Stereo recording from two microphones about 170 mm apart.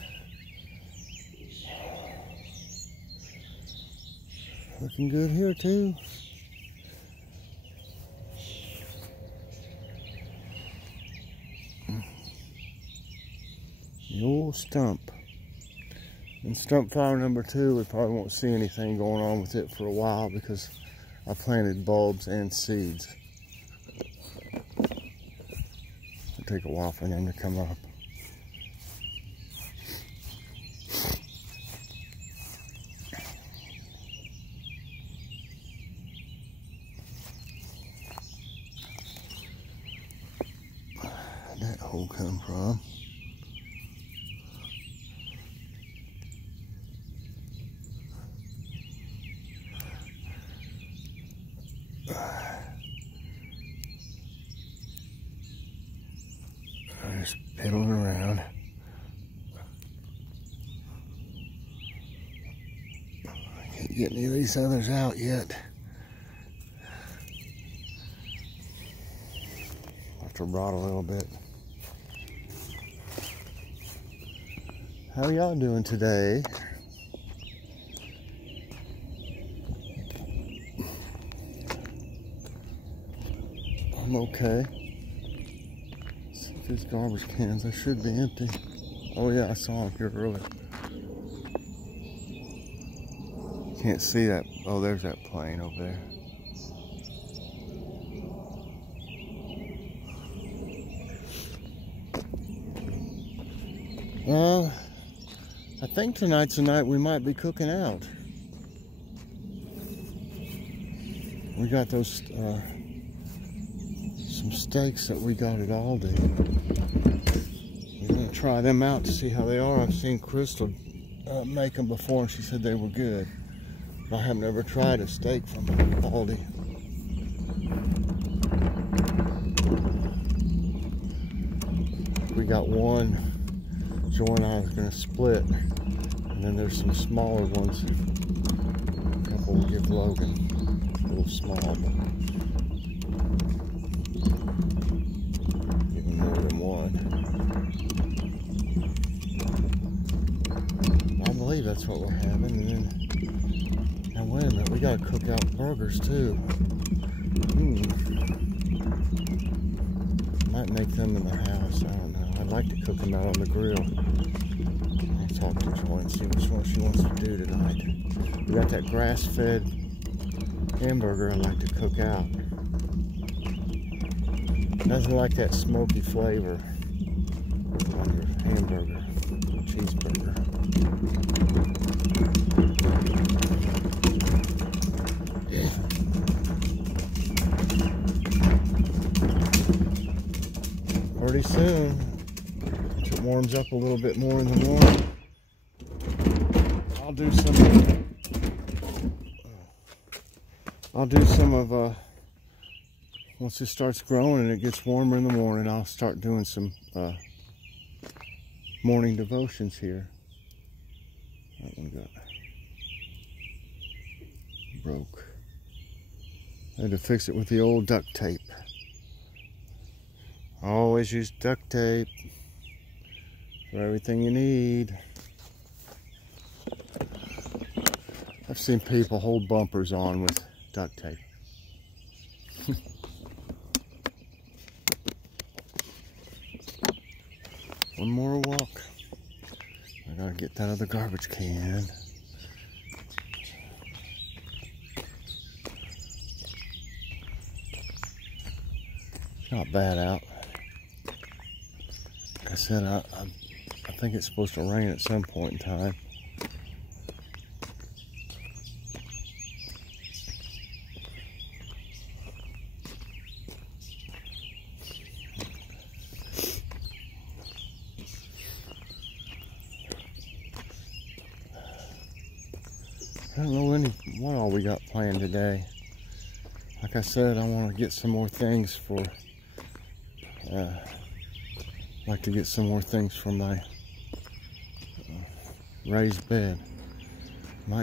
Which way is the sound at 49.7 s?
10° left (ahead or behind).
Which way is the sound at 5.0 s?
35° left (ahead or behind).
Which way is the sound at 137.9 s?
20° left (ahead or behind).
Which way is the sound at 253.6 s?
5° left (ahead or behind).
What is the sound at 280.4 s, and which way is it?
Speech, 35° left (ahead or behind).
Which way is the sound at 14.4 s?
25° left (ahead or behind).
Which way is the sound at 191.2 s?
40° left (ahead or behind).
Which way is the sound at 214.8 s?
65° left (ahead or behind).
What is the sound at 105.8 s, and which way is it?
Speech, 30° left (ahead or behind).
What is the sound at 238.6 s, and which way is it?
Bird, 25° left (ahead or behind).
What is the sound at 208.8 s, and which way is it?
Speech, 50° left (ahead or behind).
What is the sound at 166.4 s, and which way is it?
Speech, 40° left (ahead or behind).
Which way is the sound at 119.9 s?
40° left (ahead or behind).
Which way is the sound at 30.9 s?
25° left (ahead or behind).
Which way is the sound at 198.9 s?
40° left (ahead or behind).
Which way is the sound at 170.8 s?
30° left (ahead or behind).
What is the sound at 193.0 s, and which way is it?
Speech, 45° left (ahead or behind).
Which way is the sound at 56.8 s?
10° left (ahead or behind).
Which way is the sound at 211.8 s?
60° left (ahead or behind).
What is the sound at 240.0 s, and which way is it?
Speech, 30° left (ahead or behind).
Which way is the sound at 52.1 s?
20° left (ahead or behind).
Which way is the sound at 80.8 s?
30° left (ahead or behind).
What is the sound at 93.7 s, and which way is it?
Speech, 15° left (ahead or behind).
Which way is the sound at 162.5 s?
35° left (ahead or behind).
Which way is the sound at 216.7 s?
60° left (ahead or behind).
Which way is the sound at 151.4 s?
30° left (ahead or behind).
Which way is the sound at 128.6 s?
25° left (ahead or behind).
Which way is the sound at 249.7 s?
35° left (ahead or behind).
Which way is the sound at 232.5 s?
30° left (ahead or behind).